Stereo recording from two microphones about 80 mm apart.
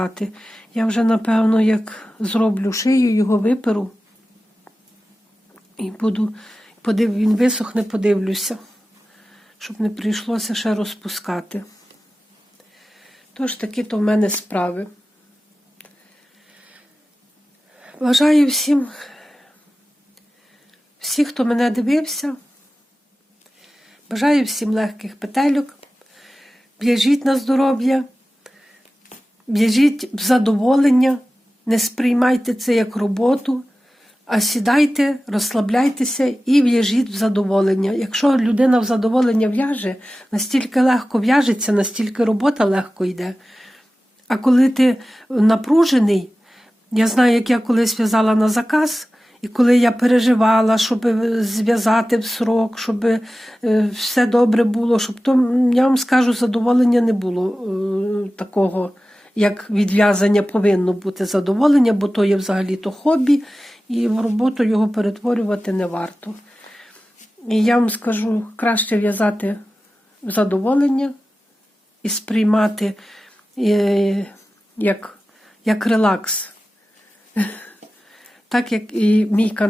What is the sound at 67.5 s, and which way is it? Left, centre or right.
Speech, centre.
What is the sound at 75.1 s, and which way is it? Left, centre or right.
Speech, centre.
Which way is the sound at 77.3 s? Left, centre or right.
Left.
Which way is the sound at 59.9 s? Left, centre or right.
Centre.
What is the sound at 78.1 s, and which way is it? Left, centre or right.
Speech, centre.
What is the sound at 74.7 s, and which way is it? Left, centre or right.
Speech, left.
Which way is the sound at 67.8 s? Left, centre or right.
Centre.